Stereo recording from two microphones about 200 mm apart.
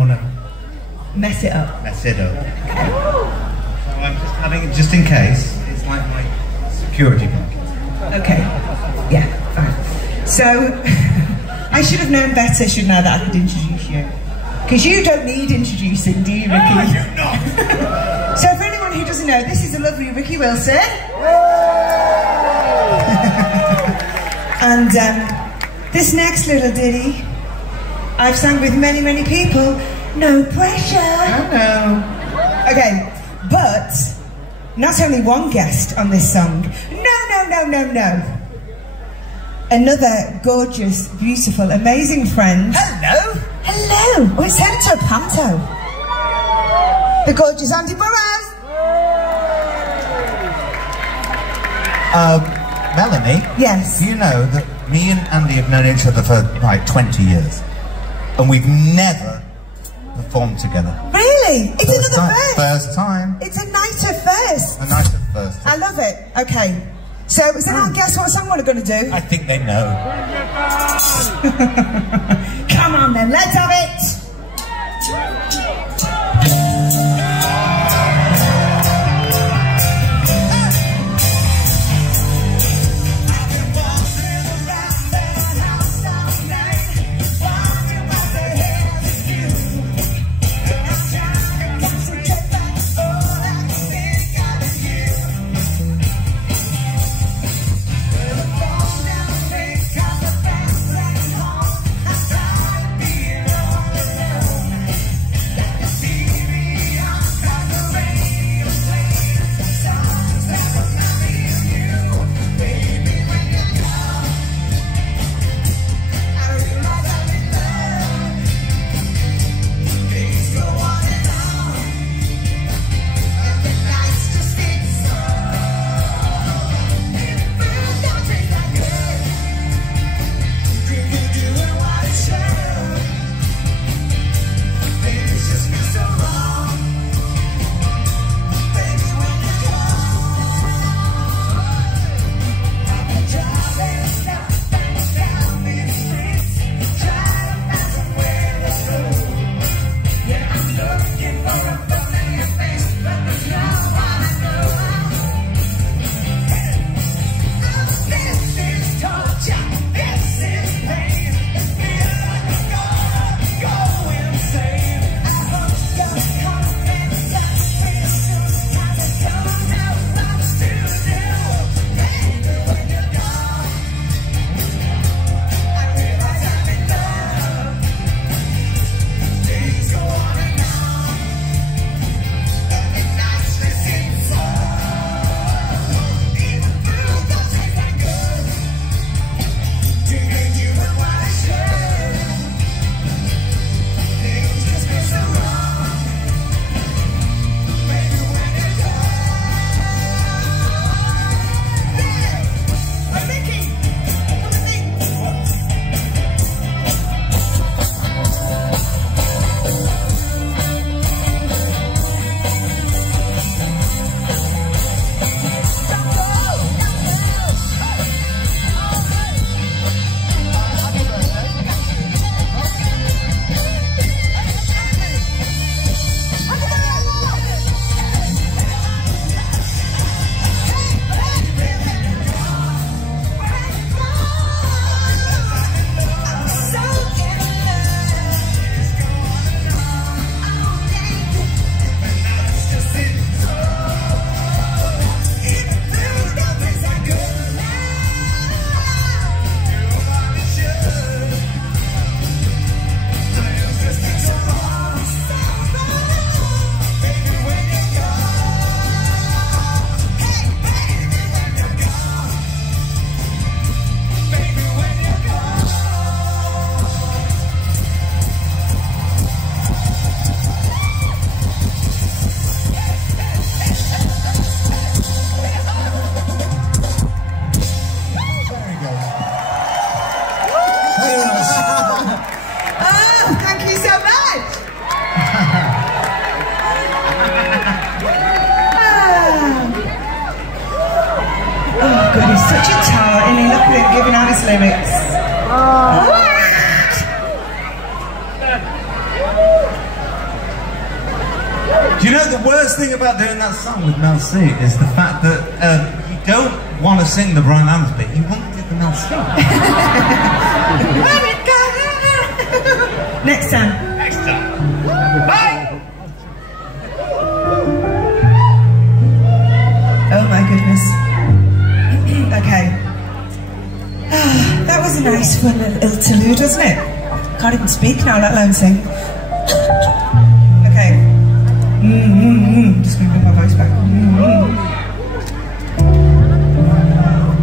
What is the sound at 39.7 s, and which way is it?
A woman's voice, 35° left (ahead or behind).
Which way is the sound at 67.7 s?
25° left (ahead or behind).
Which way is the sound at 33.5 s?
35° left (ahead or behind).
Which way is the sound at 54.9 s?
25° left (ahead or behind).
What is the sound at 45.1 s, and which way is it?
A woman's voice, 25° left (ahead or behind).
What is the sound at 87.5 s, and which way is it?
Music, 35° left (ahead or behind).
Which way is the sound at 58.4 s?
25° left (ahead or behind).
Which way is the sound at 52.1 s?
20° left (ahead or behind).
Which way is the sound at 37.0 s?
40° left (ahead or behind).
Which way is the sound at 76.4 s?
30° left (ahead or behind).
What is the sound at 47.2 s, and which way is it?
Speech, 20° left (ahead or behind).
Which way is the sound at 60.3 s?
25° left (ahead or behind).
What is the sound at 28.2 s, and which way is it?
A woman's voice, 40° left (ahead or behind).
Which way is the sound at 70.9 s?
35° left (ahead or behind).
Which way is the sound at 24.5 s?
35° left (ahead or behind).